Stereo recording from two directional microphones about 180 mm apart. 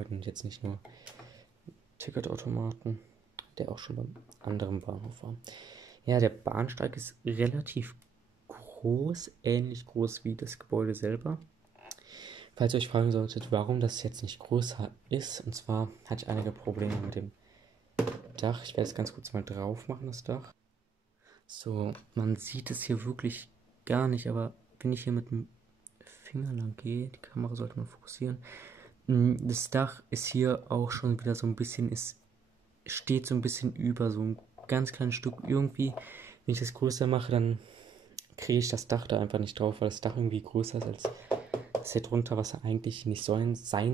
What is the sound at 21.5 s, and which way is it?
Speech, 30° right (ahead or behind).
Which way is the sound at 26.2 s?
15° right (ahead or behind).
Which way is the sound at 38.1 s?
15° right (ahead or behind).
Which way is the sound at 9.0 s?
20° right (ahead or behind).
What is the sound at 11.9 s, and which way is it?
Speech, 20° right (ahead or behind).